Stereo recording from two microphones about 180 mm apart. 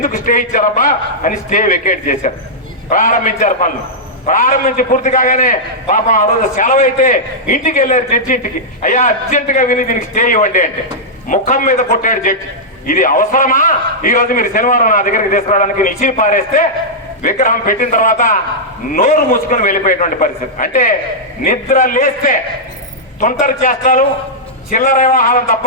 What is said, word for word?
ఎందుకు స్టే ఇచ్చారమ్మా అని stay vacate చేశారు. ప్రారంభించారు పనులు. ప్రారంభించి పూర్తి కాగానే పాపం ఆ రోజు సెలవు అయితే ఇంటికి వెళ్ళారు జడ్జి ఇంటికి. అయ్యా అర్జెంట్ గా విని దీనికి స్టే ఇవ్వండి అంటే ముఖం మీద కొట్టాడు జడ్జి. ఇది అవసరమా ఈ రోజు మీరు శనివారం నా దగ్గరికి తీసుకురావడానికి నిచ్చి పారేస్తే విగ్రహం పెట్టిన తర్వాత నోరు మూసుకొని వెళ్ళిపోయేటువంటి పరిస్థితి. అంటే నిద్ర లేస్తే తొందర చేస్తారు చిల్లర వ్యవహారం తప్ప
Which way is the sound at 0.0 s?
45° left (ahead or behind).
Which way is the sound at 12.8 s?
50° left (ahead or behind).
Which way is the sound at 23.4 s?
45° left (ahead or behind).